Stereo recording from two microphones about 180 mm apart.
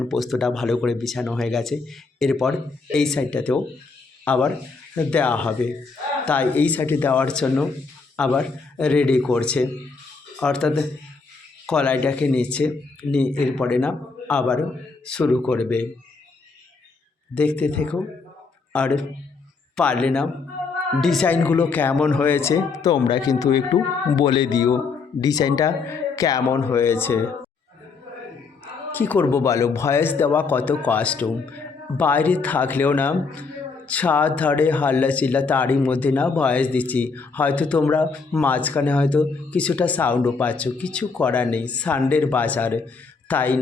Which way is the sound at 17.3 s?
5° left (ahead or behind).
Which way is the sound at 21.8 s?
5° left (ahead or behind).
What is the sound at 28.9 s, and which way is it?
Speech, 10° left (ahead or behind).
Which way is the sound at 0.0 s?
Centre (ahead or behind).